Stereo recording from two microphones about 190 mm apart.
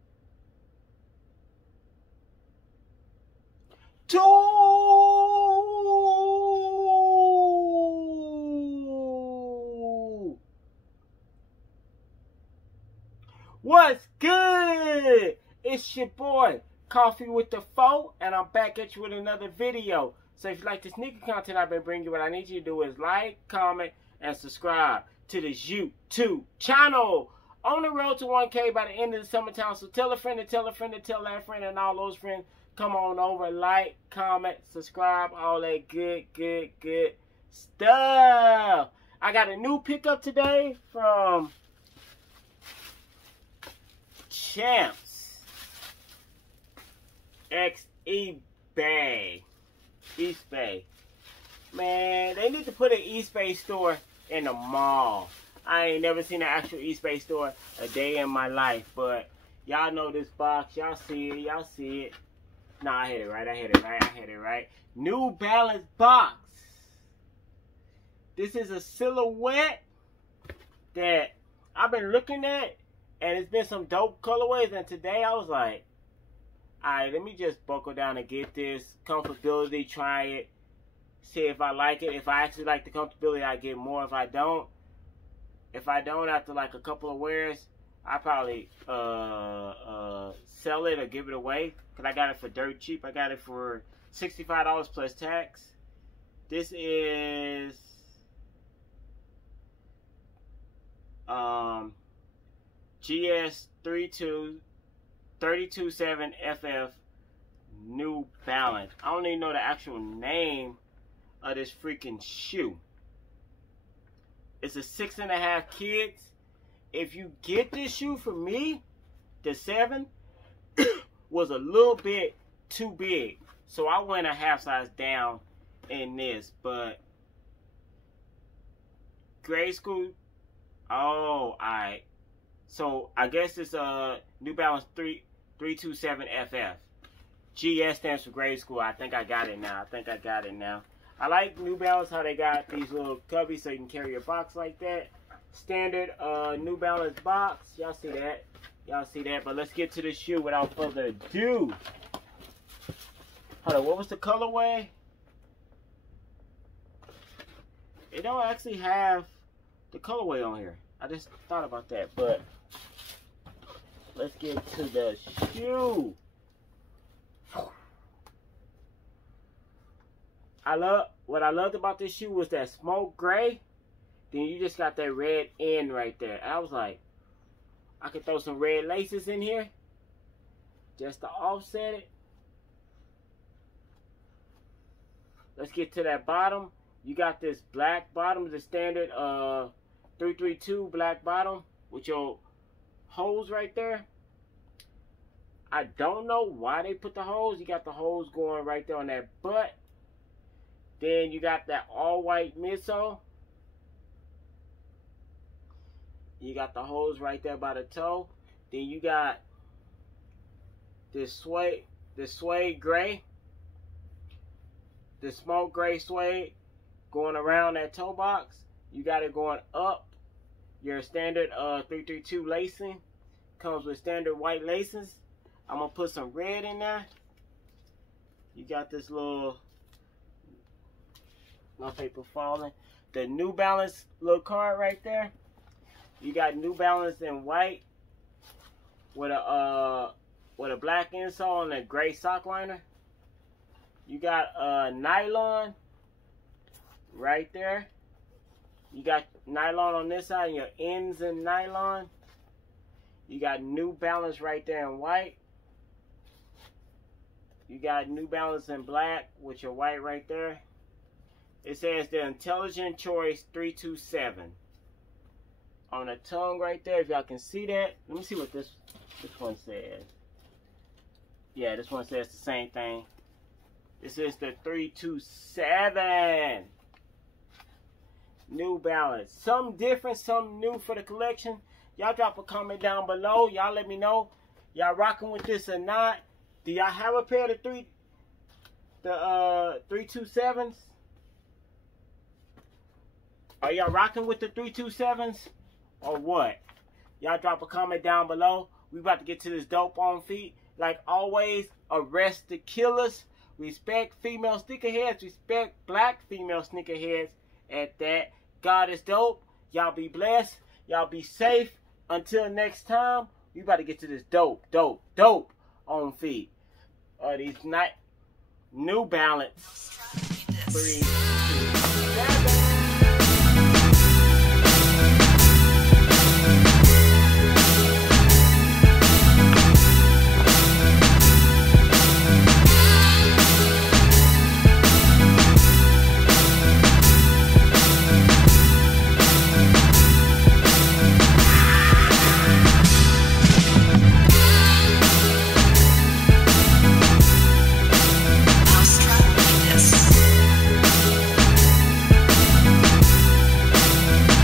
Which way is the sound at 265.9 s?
Centre (ahead or behind).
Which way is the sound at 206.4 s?
10° left (ahead or behind).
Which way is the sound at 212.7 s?
5° left (ahead or behind).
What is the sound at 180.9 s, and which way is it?
Speech, 10° left (ahead or behind).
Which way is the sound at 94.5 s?
5° left (ahead or behind).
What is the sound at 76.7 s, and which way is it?
Speech, 10° left (ahead or behind).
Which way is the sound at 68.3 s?
Centre (ahead or behind).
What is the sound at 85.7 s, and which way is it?
Speech, 5° left (ahead or behind).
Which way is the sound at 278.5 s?
10° left (ahead or behind).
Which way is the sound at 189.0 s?
10° left (ahead or behind).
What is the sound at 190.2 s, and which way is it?
Speech, 10° left (ahead or behind).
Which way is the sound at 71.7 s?
5° left (ahead or behind).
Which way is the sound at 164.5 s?
10° right (ahead or behind).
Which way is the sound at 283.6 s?
10° left (ahead or behind).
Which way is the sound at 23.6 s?
5° left (ahead or behind).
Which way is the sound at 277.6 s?
Centre (ahead or behind).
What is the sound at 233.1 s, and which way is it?
Speech, centre (ahead or behind).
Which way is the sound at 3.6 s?
5° left (ahead or behind).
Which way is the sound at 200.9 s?
5° left (ahead or behind).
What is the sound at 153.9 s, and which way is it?
Speech, centre (ahead or behind).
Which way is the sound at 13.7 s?
10° left (ahead or behind).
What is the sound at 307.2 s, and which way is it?
Speech, 5° left (ahead or behind).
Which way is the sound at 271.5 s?
5° right (ahead or behind).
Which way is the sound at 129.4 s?
5° left (ahead or behind).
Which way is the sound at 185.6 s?
5° left (ahead or behind).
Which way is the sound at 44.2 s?
10° left (ahead or behind).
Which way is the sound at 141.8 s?
10° left (ahead or behind).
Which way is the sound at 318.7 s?
5° left (ahead or behind).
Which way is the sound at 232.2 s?
15° left (ahead or behind).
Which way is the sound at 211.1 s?
5° left (ahead or behind).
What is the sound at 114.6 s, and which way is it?
Speech, 5° left (ahead or behind).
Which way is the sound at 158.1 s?
5° left (ahead or behind).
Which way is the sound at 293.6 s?
Centre (ahead or behind).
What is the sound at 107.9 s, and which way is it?
Speech, 5° left (ahead or behind).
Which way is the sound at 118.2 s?
5° left (ahead or behind).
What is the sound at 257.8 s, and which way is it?
Speech, 5° left (ahead or behind).